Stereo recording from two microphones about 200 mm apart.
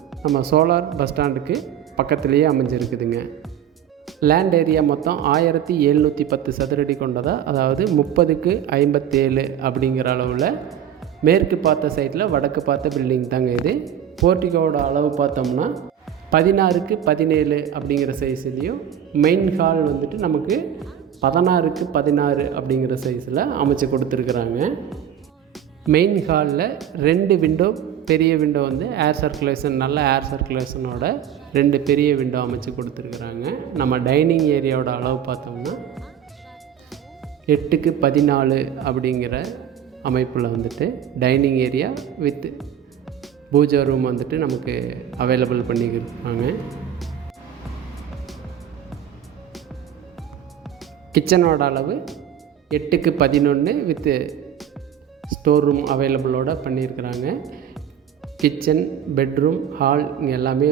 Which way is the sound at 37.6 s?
50° right (ahead or behind).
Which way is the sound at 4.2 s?
50° right (ahead or behind).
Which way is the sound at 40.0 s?
55° right (ahead or behind).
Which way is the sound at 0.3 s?
55° right (ahead or behind).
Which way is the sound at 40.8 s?
50° right (ahead or behind).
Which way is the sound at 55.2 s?
45° right (ahead or behind).